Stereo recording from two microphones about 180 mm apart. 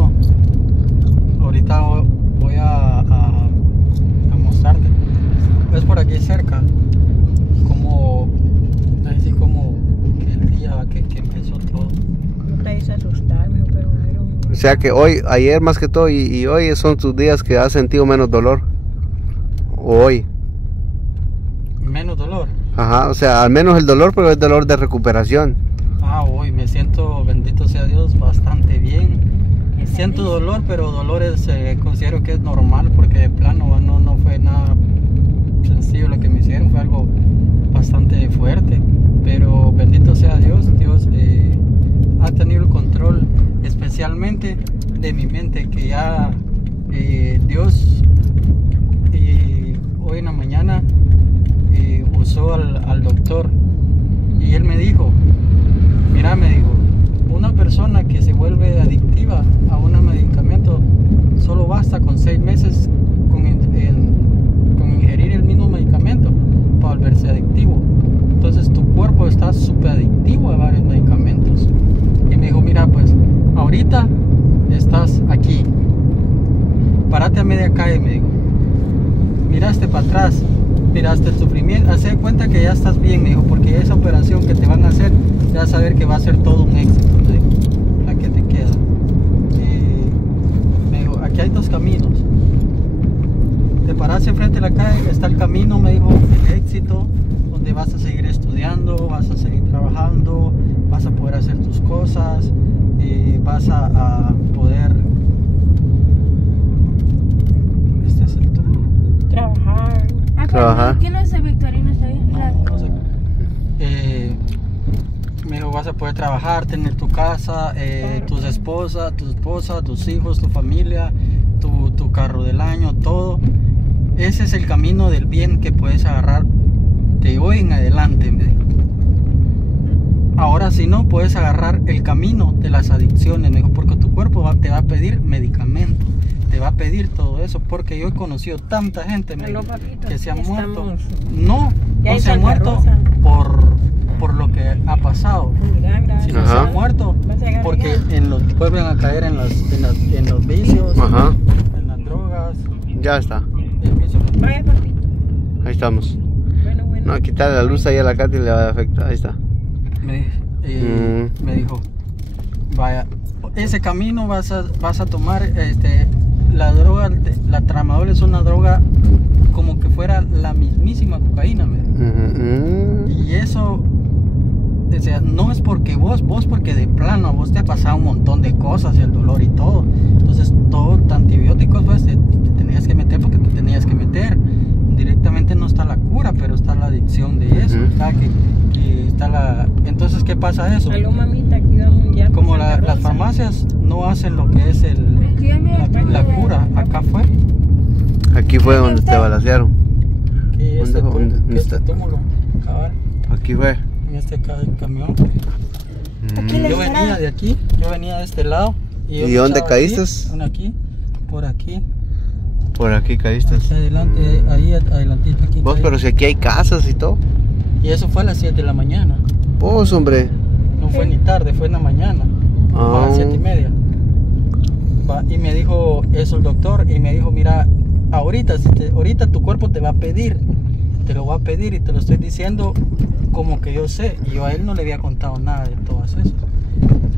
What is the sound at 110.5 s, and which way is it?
Speech, 10° right (ahead or behind).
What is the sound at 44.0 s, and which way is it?
Speech, 5° left (ahead or behind).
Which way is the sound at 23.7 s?
10° right (ahead or behind).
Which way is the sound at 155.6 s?
Centre (ahead or behind).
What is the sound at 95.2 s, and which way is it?
Speech, 5° left (ahead or behind).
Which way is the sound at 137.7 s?
Centre (ahead or behind).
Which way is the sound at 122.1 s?
5° left (ahead or behind).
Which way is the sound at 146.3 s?
Centre (ahead or behind).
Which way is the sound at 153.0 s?
5° right (ahead or behind).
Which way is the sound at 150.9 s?
10° right (ahead or behind).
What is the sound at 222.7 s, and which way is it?
Speech, 35° right (ahead or behind).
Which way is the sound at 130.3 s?
5° left (ahead or behind).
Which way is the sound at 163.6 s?
Centre (ahead or behind).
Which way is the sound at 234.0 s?
5° left (ahead or behind).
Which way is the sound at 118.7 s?
5° right (ahead or behind).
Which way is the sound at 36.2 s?
Centre (ahead or behind).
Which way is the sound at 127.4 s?
5° left (ahead or behind).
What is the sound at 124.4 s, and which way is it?
Speech, 5° left (ahead or behind).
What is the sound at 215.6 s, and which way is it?
Speech, 5° right (ahead or behind).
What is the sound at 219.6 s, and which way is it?
Speech, 25° right (ahead or behind).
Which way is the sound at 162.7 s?
15° left (ahead or behind).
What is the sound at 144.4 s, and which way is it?
Vehicle, centre (ahead or behind).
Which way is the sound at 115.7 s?
Centre (ahead or behind).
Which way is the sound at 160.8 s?
10° right (ahead or behind).